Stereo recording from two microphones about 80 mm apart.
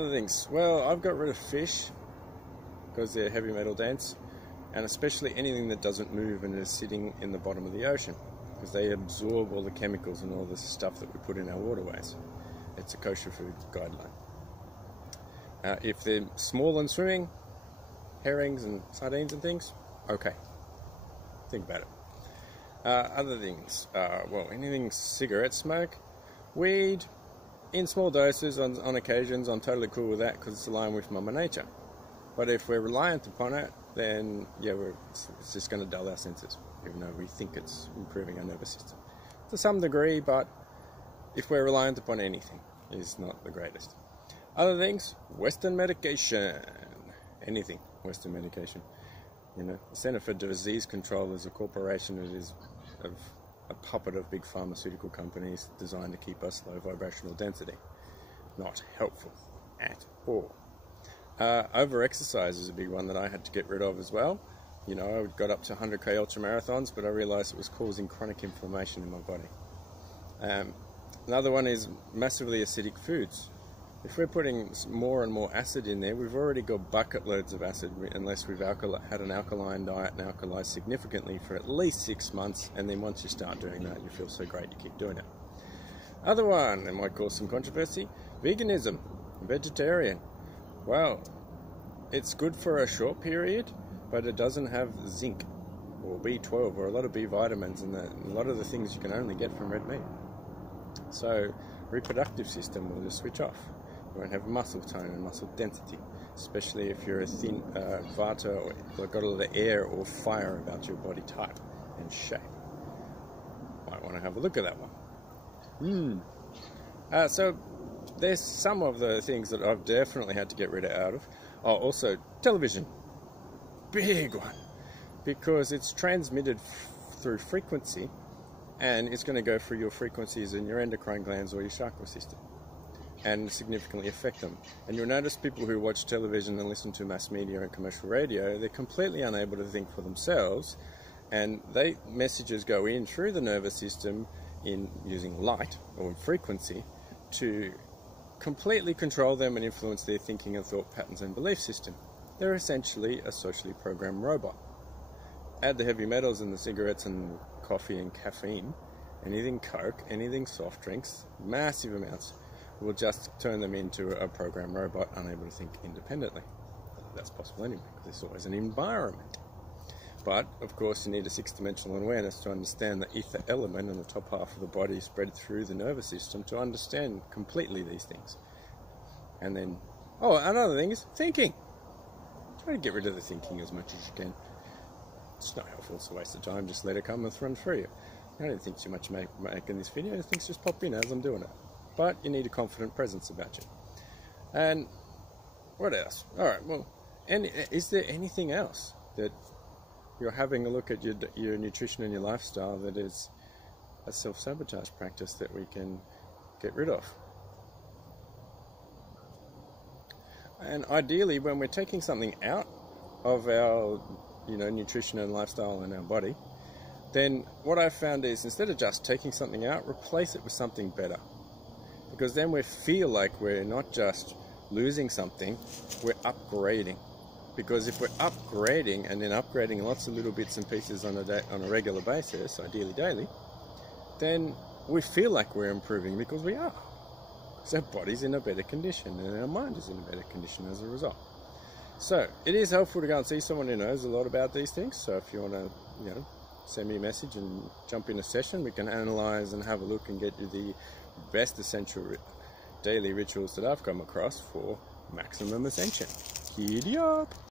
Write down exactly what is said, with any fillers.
Other things, well, I've got rid of fish because they're heavy metal dense, and especially anything that doesn't move and is sitting in the bottom of the ocean, because they absorb all the chemicals and all the stuff that we put in our waterways. It's a kosher food guideline. Uh, if they're small and swimming, herrings and sardines and things, okay. Think about it. Uh, other things, uh, well, anything cigarette smoke, weed, in small doses on, on occasions, I'm totally cool with that because it's aligned with Mama Nature. But if we're reliant upon it, then yeah, we're, it's, it's just going to dull our senses, even though we think it's improving our nervous system. To some degree, but if we're reliant upon anything, it's not the greatest. Other things, Western medication. Anything, Western medication. You know, the Center for Disease Control is a corporation that is of a puppet of big pharmaceutical companies designed to keep us low vibrational density. Not helpful at all. Uh, over-exercise is a big one that I had to get rid of as well. You know, I got up to one hundred K ultra marathons, but I realized it was causing chronic inflammation in my body. Um, another one is massively acidic foods. If we're putting more and more acid in there, we've already got bucket loads of acid unless we've had an alkaline diet and alkalized significantly for at least six months, and then once you start doing that, you feel so great you keep doing it. Other one that might cause some controversy, veganism, vegetarian. Well, it's good for a short period, but it doesn't have zinc or B twelve or a lot of B vitamins and the, a lot of the things you can only get from red meat. So reproductive system will just switch off. You won't have muscle tone and muscle density, especially if you're a thin uh, vata or got a lot of air or fire about your body type and shape. Might want to have a look at that one. Hmm. Uh, so there's some of the things that I've definitely had to get rid of out of. Oh, also television, big one, because it's transmitted f through frequency, and it's going to go through your frequencies in your endocrine glands or your chakra system and significantly affect them. And you'll notice people who watch television and listen to mass media and commercial radio, they're completely unable to think for themselves, and they messages go in through the nervous system in using light or frequency to completely control them and influence their thinking and thought patterns and belief system. They're essentially a socially programmed robot. Add the heavy metals and the cigarettes and coffee and caffeine, anything Coke, anything soft drinks, massive amounts, will just turn them into a programmed robot unable to think independently. That's possible anyway, because there's always an environment. But, of course, you need a six-dimensional awareness to understand the ether element in the top half of the body spread through the nervous system to understand completely these things. And then, oh, another thing is thinking. Try to get rid of the thinking as much as you can. It's not helpful, it's a waste of time, just let it come and run through you. I don't think too much make, making this video, things just pop in as I'm doing it. But you need a confident presence about you. And what else? Alright, well, any, is there anything else that you're having a look at your, your nutrition and your lifestyle that is a self-sabotage practice that we can get rid of? And ideally, when we're taking something out of our you know, nutrition and lifestyle in our body, then what I've found is instead of just taking something out, replace it with something better. Because then we feel like we're not just losing something, we're upgrading. Because if we're upgrading and then upgrading lots of little bits and pieces on a, day, on a regular basis, ideally daily, then we feel like we're improving because we are. Because our body's in a better condition and our mind is in a better condition as a result. So it is helpful to go and see someone who knows a lot about these things. So if you want to, you know, send me a message and jump in a session, we can analyze and have a look and get you the best essential daily rituals that I've come across for maximum ascension. Giddy up!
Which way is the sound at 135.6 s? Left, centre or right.
Right.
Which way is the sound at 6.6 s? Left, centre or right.
Right.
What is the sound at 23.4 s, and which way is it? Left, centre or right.
Speech, right.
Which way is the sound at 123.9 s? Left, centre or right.
Right.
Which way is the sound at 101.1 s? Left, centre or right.
Right.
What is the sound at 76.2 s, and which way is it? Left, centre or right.
Speech, right.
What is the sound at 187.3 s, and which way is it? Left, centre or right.
Speech, right.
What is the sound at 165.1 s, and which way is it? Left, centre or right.
Speech, right.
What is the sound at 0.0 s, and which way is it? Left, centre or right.
Speech, right.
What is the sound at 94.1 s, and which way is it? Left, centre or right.
Speech, right.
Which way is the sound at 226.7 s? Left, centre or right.
Right.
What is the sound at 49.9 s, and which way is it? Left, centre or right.
Speech, right.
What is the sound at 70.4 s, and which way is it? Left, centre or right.
Speech, right.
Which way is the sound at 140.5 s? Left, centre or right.
Right.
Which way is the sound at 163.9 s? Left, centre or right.
Right.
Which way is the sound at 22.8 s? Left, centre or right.
Right.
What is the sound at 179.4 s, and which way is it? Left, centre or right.
Speech, right.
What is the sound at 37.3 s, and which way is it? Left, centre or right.
Speech, right.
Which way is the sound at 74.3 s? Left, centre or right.
Right.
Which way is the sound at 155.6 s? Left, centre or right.
Right.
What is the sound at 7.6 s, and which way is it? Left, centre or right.
Speech, right.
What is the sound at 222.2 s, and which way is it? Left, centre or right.
Speech, right.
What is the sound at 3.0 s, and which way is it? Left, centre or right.
Speech, right.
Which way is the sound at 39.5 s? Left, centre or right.
Right.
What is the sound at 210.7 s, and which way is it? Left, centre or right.
Speech, right.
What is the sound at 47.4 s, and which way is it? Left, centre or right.
Speech, right.